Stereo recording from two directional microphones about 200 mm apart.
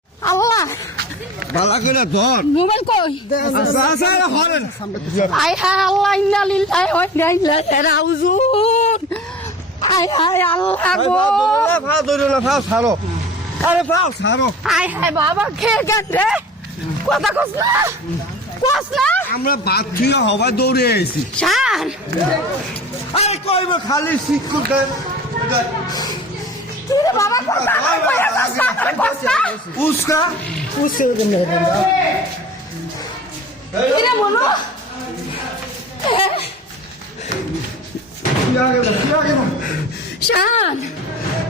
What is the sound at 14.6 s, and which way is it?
A woman's voice, 5° right (ahead or behind).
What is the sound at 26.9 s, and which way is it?
Speech, 15° left (ahead or behind).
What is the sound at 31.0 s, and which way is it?
A woman's voice, 40° left (ahead or behind).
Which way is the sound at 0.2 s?
15° left (ahead or behind).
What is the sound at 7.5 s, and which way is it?
A woman's voice, 35° left (ahead or behind).